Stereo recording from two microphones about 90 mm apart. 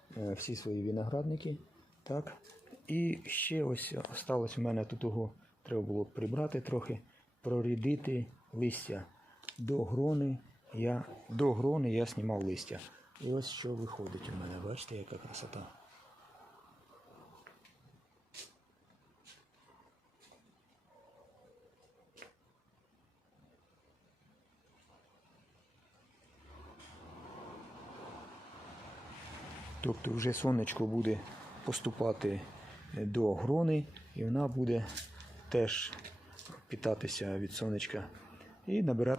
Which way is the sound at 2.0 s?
35° left (ahead or behind).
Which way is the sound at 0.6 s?
45° left (ahead or behind).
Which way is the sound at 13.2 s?
50° right (ahead or behind).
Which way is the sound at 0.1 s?
30° left (ahead or behind).